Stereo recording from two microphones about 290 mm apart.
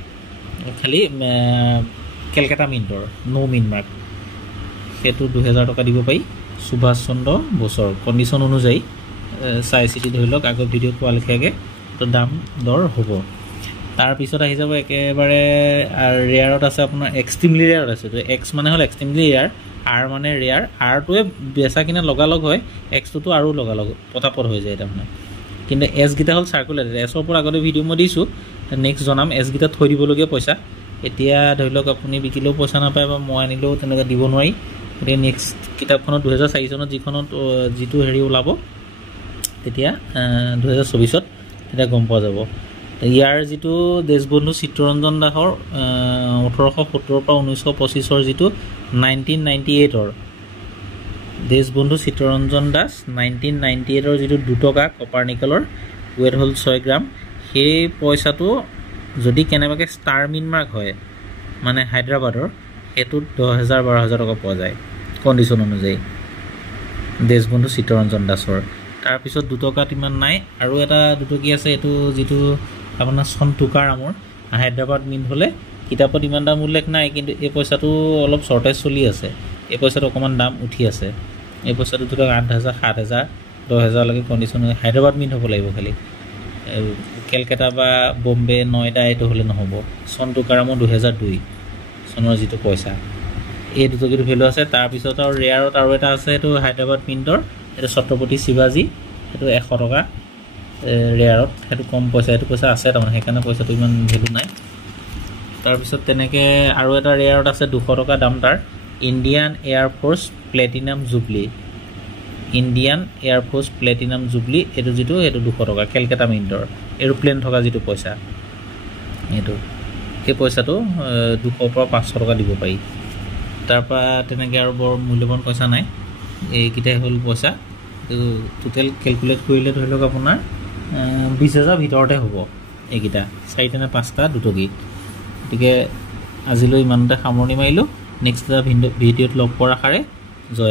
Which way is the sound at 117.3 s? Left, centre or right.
Centre.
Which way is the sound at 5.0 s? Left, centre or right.
Left.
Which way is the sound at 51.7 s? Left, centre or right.
Left.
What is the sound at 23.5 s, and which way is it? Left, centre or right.
A man's voice, left.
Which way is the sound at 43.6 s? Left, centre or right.
Left.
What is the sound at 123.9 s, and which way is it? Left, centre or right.
Speech, left.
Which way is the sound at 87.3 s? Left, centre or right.
Left.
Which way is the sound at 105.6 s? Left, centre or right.
Left.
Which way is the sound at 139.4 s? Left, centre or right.
Left.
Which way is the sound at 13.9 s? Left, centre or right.
Left.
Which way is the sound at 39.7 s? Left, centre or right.
Left.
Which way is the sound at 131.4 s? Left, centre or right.
Left.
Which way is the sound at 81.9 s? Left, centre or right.
Left.